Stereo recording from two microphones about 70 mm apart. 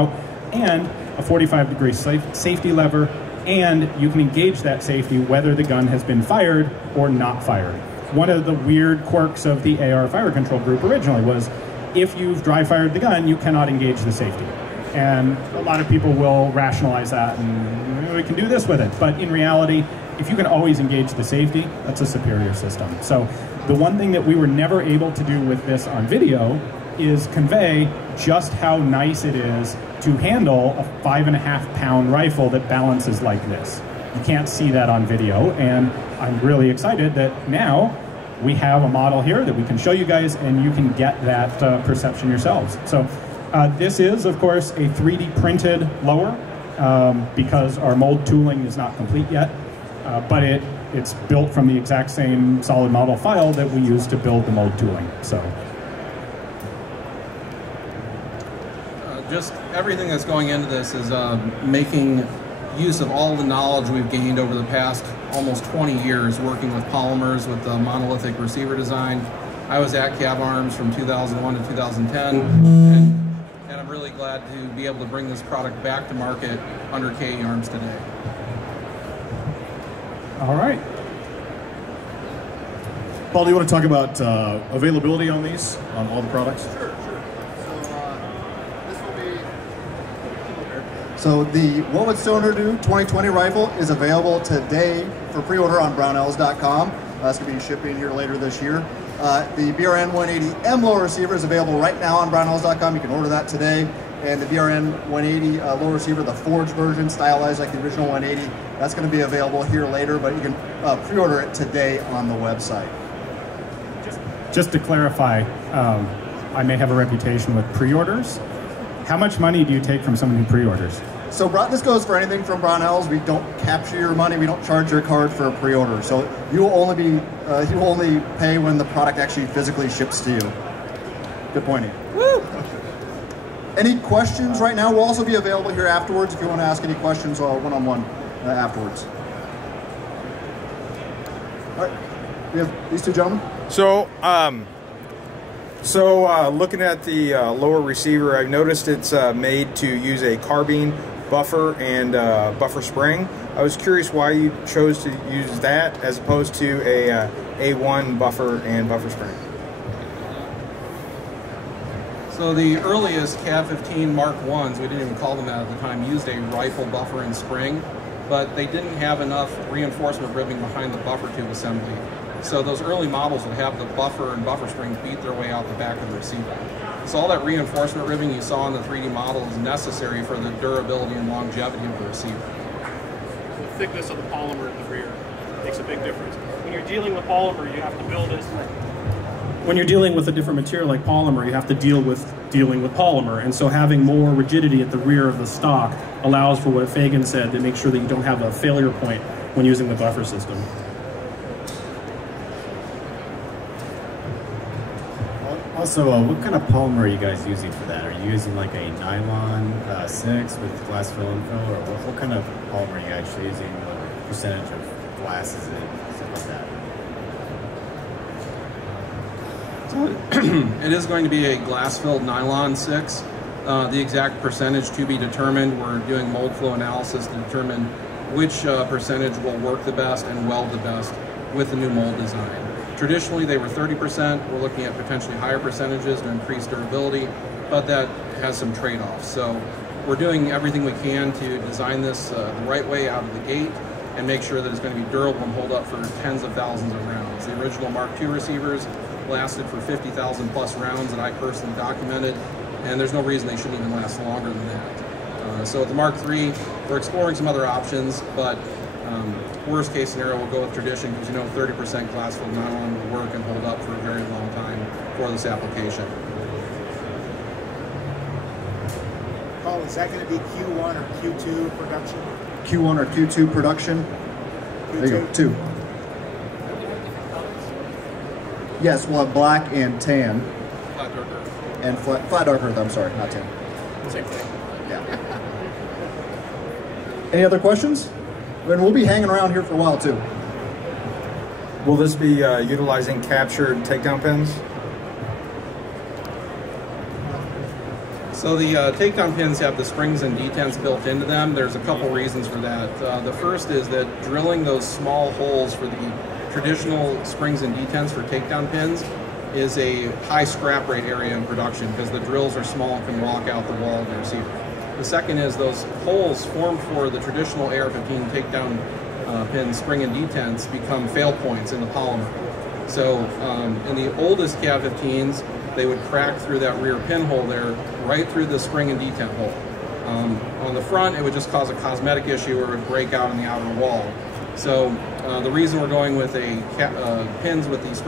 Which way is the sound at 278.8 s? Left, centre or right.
Left.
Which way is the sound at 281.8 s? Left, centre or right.
Left.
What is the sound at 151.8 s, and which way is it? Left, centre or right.
Speech, left.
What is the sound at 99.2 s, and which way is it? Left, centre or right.
Speech, left.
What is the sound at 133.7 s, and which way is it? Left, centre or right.
A man's voice, left.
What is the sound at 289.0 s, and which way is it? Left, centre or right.
Speech, left.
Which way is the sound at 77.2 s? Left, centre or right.
Left.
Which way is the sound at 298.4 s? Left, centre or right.
Left.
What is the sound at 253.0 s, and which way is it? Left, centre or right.
Speech, left.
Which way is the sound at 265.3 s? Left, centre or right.
Left.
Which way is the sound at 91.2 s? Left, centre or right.
Left.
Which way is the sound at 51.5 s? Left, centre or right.
Left.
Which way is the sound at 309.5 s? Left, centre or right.
Left.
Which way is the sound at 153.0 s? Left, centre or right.
Right.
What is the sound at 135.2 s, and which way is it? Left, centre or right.
Speech, left.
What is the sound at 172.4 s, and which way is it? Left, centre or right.
Speech, left.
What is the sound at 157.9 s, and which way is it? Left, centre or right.
Speech, left.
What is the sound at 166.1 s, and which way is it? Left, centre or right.
Speech, left.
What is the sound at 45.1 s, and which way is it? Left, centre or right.
Speech, left.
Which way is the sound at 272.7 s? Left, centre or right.
Left.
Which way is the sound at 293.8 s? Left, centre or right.
Left.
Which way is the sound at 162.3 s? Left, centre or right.
Left.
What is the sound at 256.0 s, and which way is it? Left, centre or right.
Speech, left.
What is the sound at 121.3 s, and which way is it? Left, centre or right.
A man's voice, left.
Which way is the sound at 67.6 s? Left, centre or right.
Left.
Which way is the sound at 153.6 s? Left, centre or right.
Left.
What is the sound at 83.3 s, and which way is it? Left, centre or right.
A man's voice, left.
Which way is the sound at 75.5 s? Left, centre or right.
Left.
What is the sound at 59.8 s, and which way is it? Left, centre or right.
Speech, left.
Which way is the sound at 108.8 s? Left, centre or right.
Left.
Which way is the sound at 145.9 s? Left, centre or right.
Left.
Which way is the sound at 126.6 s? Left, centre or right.
Left.